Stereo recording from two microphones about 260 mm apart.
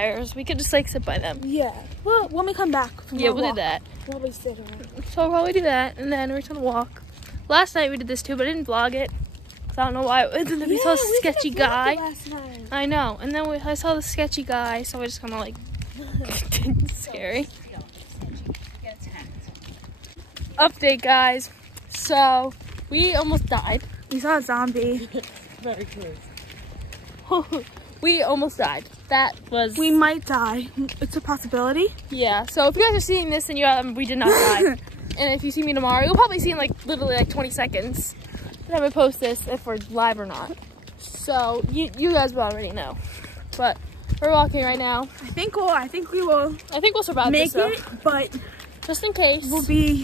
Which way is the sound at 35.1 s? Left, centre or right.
Centre.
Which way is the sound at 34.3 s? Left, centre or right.
Centre.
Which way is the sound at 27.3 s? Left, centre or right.
Centre.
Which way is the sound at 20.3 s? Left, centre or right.
Centre.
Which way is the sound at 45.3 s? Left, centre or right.
Centre.